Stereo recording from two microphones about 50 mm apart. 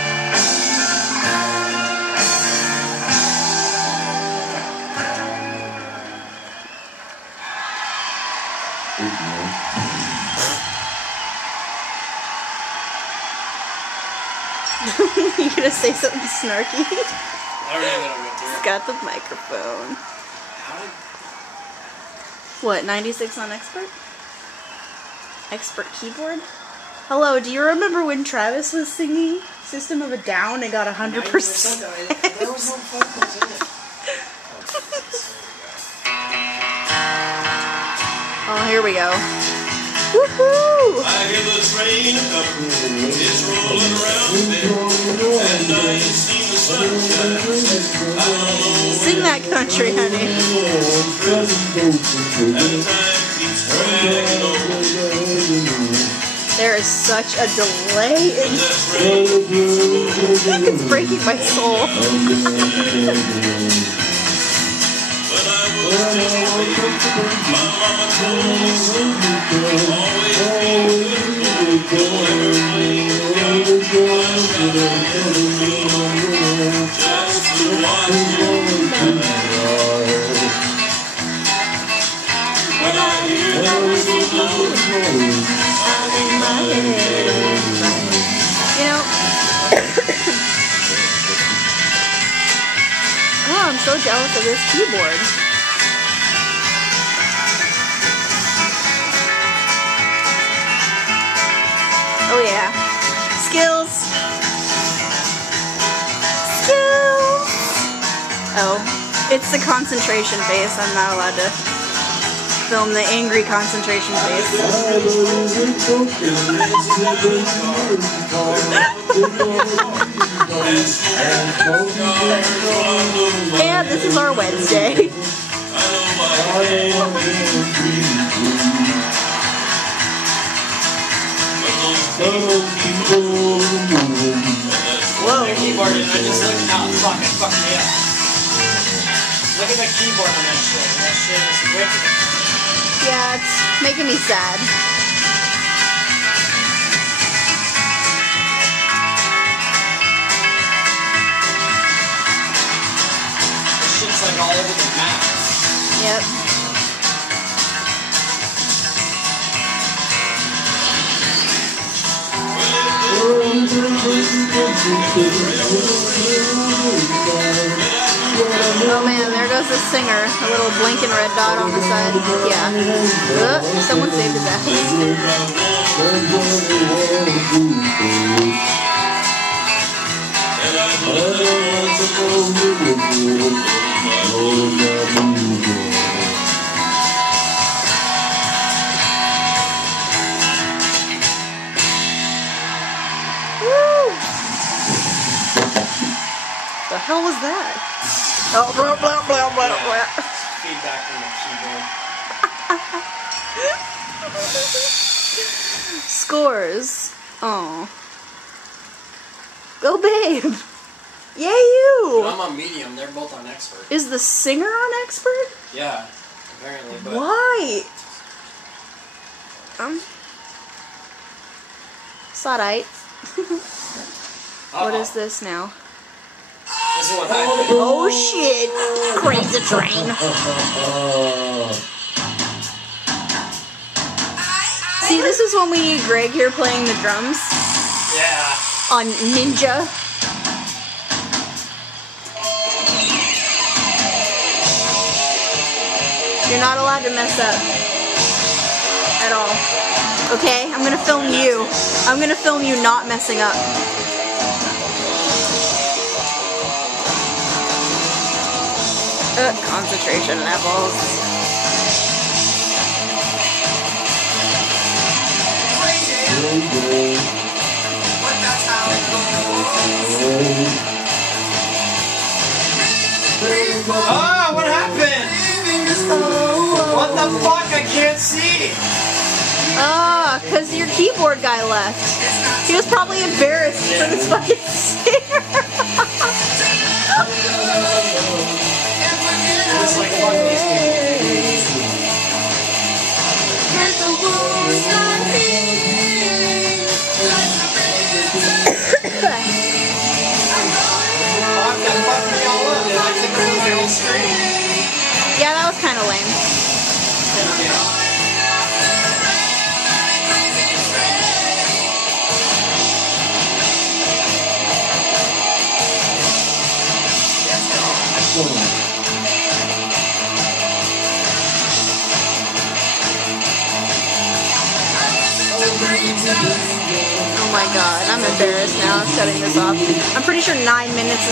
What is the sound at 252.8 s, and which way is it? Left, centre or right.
Speech, centre.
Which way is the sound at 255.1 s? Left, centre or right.
Right.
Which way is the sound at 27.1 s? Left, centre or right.
Centre.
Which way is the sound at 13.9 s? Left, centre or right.
Right.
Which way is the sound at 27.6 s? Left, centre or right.
Centre.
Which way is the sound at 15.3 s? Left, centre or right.
Centre.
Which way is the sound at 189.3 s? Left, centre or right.
Right.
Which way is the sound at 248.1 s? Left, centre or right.
Right.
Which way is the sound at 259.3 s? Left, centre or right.
Centre.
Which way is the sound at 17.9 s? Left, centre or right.
Right.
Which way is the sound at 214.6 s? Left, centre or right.
Centre.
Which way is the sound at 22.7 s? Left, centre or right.
Centre.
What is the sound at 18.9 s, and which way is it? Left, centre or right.
Speech, left.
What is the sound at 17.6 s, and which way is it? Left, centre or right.
A man's voice, centre.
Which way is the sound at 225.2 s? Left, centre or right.
Right.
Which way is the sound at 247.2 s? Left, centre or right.
Right.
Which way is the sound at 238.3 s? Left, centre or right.
Right.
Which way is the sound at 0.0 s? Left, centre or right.
Right.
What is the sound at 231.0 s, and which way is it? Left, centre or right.
Music, right.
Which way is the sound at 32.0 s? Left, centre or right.
Right.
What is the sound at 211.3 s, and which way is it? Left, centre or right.
A child's voice, centre.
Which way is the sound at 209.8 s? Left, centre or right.
Right.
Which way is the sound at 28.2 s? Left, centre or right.
Centre.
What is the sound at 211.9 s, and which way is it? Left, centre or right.
Speech, centre.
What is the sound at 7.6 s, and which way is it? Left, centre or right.
Music, right.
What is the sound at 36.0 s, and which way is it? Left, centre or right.
Music, right.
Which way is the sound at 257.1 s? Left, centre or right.
Right.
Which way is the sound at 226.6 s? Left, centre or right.
Right.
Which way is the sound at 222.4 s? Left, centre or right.
Right.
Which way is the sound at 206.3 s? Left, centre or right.
Right.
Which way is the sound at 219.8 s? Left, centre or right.
Right.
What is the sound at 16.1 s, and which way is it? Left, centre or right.
A woman's voice, right.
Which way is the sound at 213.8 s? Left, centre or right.
Right.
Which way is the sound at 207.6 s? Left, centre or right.
Centre.